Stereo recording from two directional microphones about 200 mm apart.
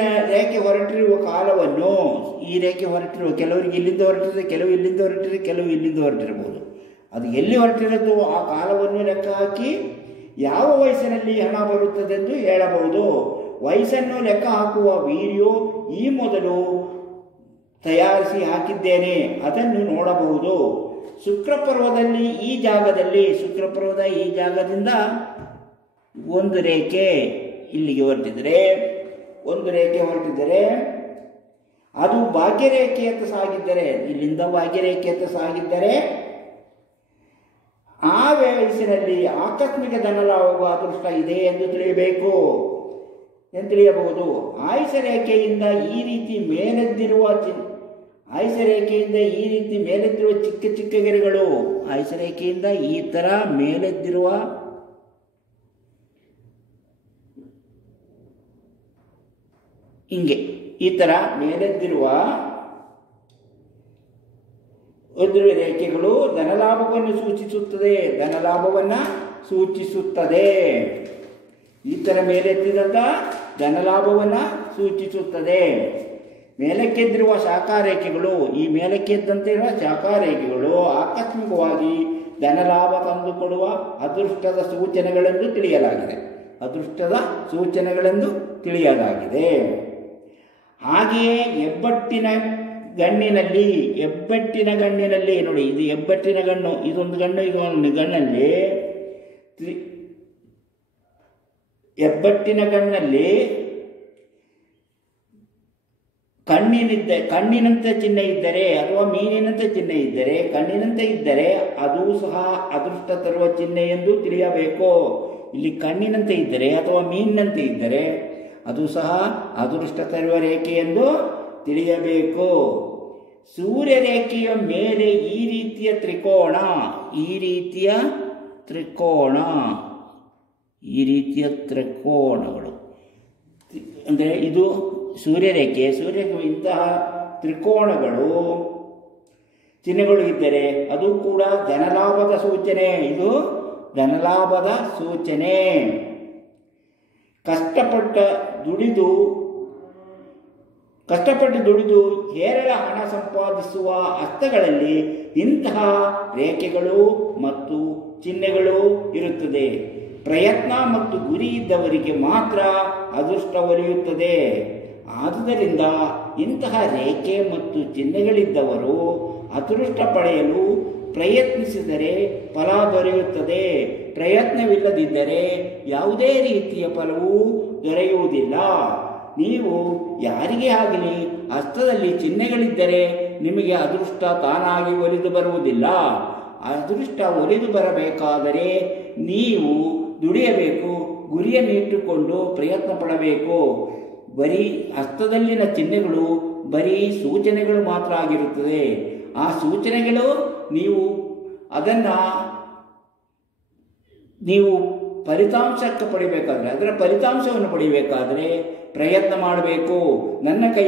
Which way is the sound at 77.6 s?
40° left (ahead or behind).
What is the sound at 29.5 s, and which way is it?
A man's voice, 35° left (ahead or behind).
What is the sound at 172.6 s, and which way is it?
A man's voice, 35° left (ahead or behind).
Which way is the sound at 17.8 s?
35° left (ahead or behind).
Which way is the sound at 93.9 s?
40° left (ahead or behind).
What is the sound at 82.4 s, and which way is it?
A man's voice, 35° left (ahead or behind).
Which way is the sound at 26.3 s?
50° left (ahead or behind).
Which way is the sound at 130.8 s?
50° left (ahead or behind).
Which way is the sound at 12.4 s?
40° left (ahead or behind).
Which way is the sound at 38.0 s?
40° left (ahead or behind).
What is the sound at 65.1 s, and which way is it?
A man's voice, 40° left (ahead or behind).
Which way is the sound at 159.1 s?
40° left (ahead or behind).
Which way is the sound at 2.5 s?
50° left (ahead or behind).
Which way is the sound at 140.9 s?
35° left (ahead or behind).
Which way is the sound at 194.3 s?
35° left (ahead or behind).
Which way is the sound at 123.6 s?
35° left (ahead or behind).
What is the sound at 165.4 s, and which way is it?
A man's voice, 35° left (ahead or behind).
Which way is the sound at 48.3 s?
40° left (ahead or behind).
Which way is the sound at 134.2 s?
40° left (ahead or behind).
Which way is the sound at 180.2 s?
35° left (ahead or behind).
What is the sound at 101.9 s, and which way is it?
A man's voice, 40° left (ahead or behind).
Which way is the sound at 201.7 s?
35° left (ahead or behind).